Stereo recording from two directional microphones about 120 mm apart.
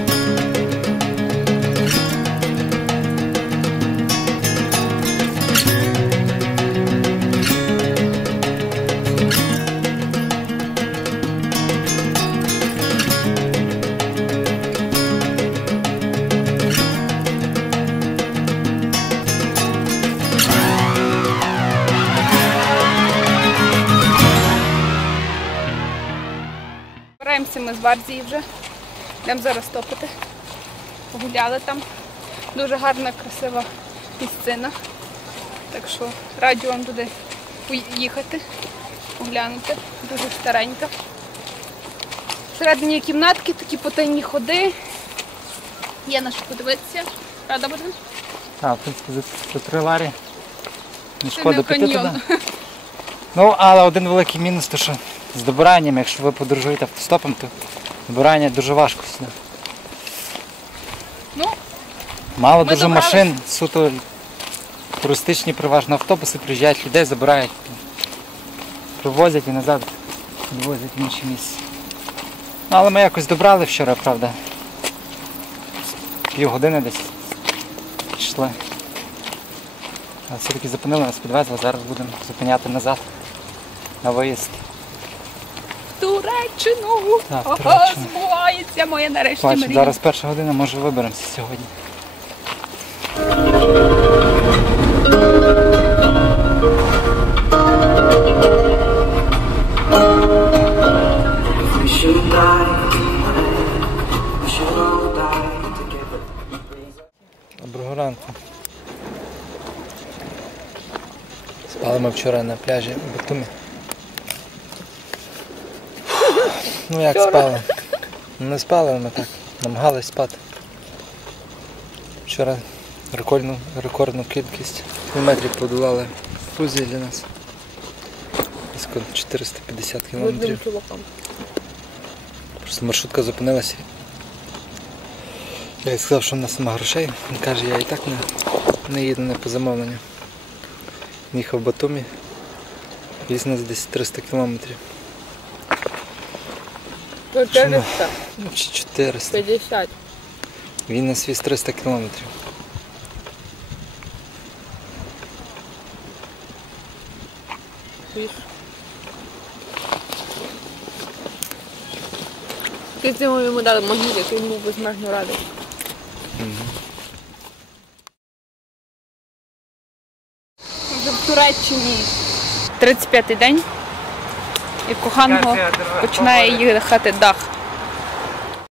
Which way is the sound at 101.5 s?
15° left (ahead or behind).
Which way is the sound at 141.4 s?
5° left (ahead or behind).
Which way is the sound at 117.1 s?
25° left (ahead or behind).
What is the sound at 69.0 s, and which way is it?
Speech, 5° left (ahead or behind).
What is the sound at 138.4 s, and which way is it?
Speech, 35° left (ahead or behind).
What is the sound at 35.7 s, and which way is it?
Speech, centre (ahead or behind).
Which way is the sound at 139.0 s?
Centre (ahead or behind).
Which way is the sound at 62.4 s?
Centre (ahead or behind).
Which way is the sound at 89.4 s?
5° right (ahead or behind).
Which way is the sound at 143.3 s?
Centre (ahead or behind).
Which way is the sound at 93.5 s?
15° left (ahead or behind).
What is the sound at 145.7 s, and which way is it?
Walk, 5° left (ahead or behind).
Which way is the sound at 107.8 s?
5° left (ahead or behind).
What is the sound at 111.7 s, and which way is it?
Speech, centre (ahead or behind).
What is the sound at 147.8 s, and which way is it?
Speech, centre (ahead or behind).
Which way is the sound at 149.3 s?
25° left (ahead or behind).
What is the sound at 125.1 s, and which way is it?
Speech, 10° left (ahead or behind).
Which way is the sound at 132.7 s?
Centre (ahead or behind).